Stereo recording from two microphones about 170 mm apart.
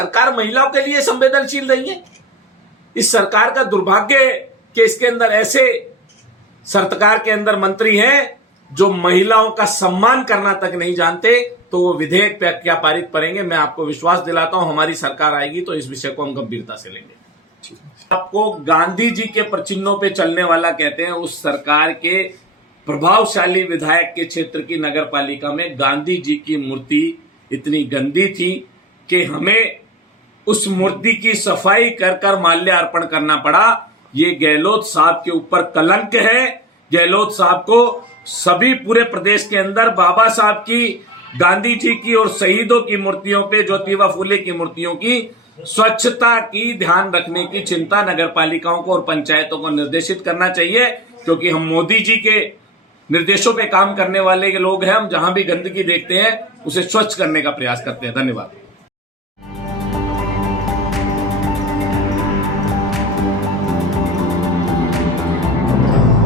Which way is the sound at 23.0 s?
20° left (ahead or behind).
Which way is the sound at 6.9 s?
10° left (ahead or behind).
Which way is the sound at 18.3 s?
25° left (ahead or behind).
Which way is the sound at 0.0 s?
15° left (ahead or behind).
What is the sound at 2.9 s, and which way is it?
Speech, 15° left (ahead or behind).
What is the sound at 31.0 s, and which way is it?
Speech, 20° left (ahead or behind).